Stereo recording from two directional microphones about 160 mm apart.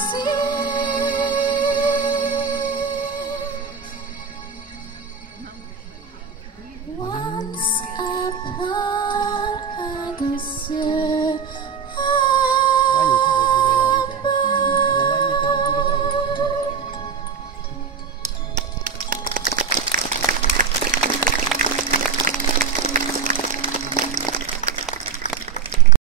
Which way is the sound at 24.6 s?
50° left (ahead or behind).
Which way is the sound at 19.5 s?
55° right (ahead or behind).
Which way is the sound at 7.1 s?
30° left (ahead or behind).